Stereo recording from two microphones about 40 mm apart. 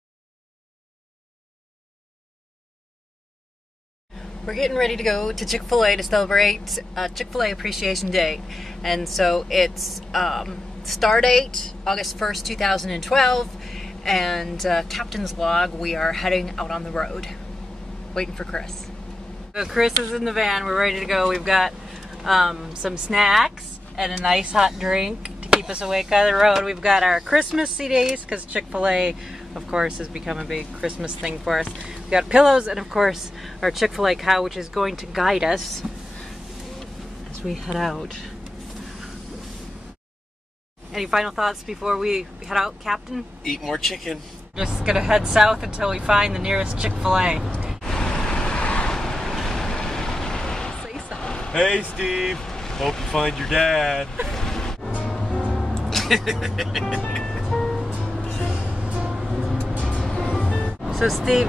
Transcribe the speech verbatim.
We're getting ready to go to Chick-fil-A to celebrate uh, Chick-fil-A Appreciation Day. And so it's um, star date, August first, two thousand twelve, and uh, captain's log, we are heading out on the road. Waiting for Chris. So Chris is in the van, we're ready to go. We've got um, some snacks and a nice hot drink to keep us awake on the road. We've got our Christmas C Ds, because Chick-fil-A, of course, has become a big Christmas thing for us. We've got pillows and, of course, our Chick-fil-A cow, which is going to guide us as we head out. Any final thoughts before we head out, Captain? Eat more chicken. Just gonna head south until we find the nearest Chick-fil-A. Say something. Hey, Steve. Hope you find your dad. So Steve,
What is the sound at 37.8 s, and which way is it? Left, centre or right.
Speech, centre.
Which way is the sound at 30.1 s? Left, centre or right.
Centre.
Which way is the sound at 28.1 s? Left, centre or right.
Right.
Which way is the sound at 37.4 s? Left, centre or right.
Centre.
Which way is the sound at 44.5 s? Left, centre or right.
Centre.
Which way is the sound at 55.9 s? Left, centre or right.
Centre.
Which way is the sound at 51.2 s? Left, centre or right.
Left.